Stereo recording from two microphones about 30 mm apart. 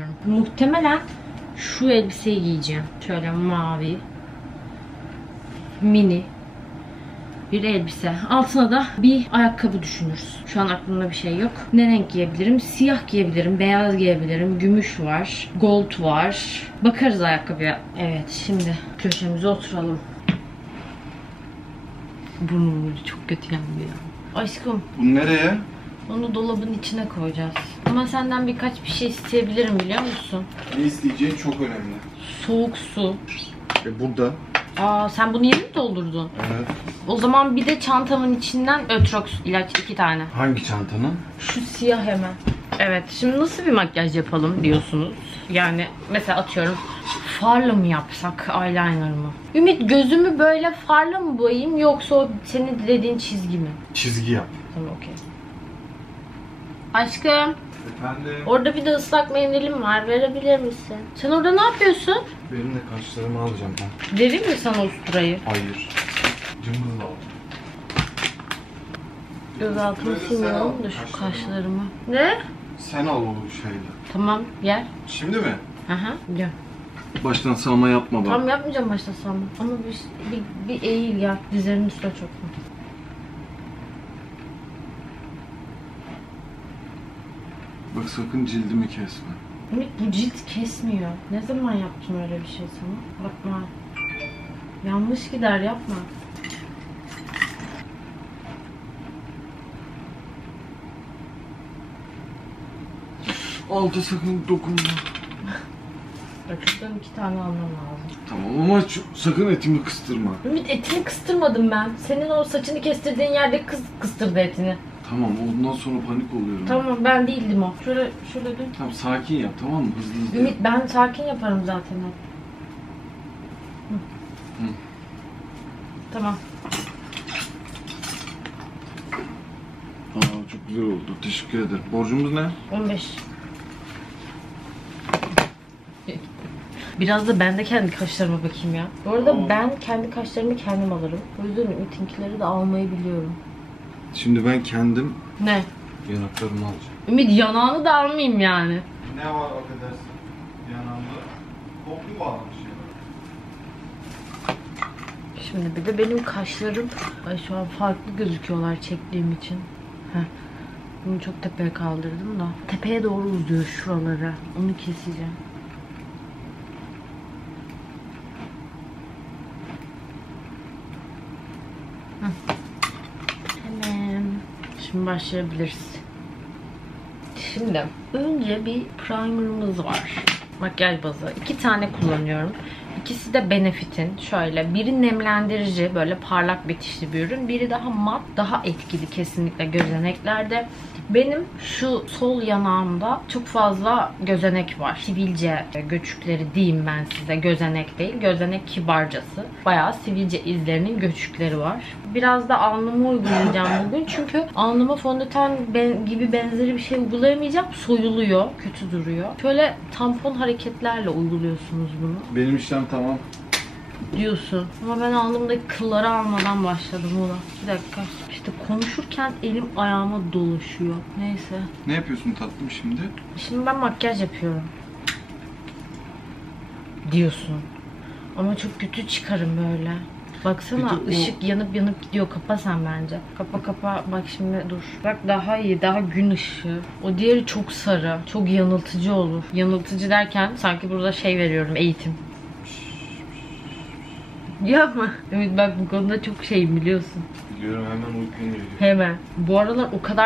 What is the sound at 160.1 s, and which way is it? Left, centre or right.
Speech, centre.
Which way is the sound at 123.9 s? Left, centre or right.
Right.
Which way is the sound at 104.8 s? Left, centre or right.
Centre.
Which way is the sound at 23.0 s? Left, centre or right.
Centre.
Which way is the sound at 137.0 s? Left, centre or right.
Centre.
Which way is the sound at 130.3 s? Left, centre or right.
Centre.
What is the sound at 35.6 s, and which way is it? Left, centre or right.
A woman's voice, centre.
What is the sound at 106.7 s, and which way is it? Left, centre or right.
A woman's voice, centre.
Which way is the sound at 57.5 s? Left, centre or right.
Centre.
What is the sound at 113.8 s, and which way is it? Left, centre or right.
Speech, centre.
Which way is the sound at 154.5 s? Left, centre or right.
Right.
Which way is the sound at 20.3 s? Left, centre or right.
Right.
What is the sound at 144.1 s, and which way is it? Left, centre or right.
Speech, centre.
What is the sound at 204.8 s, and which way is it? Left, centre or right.
Speech, centre.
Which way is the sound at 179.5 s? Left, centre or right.
Centre.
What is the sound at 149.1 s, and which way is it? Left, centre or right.
Speech, centre.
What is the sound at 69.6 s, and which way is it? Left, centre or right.
Speech, centre.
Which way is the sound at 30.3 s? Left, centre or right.
Centre.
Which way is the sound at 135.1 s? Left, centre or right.
Centre.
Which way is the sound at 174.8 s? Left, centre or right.
Centre.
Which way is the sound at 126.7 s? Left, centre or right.
Centre.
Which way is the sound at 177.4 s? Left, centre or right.
Centre.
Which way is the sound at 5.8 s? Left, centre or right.
Centre.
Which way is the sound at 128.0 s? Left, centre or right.
Centre.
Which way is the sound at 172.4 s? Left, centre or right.
Right.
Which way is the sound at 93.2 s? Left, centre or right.
Centre.